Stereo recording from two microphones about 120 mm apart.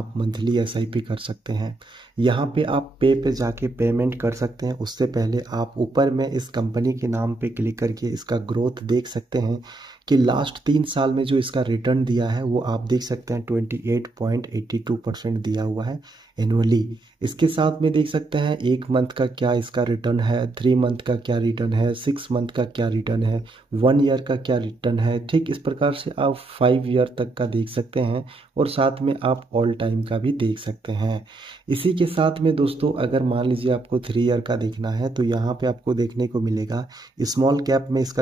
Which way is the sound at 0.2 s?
40° right (ahead or behind).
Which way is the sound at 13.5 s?
20° right (ahead or behind).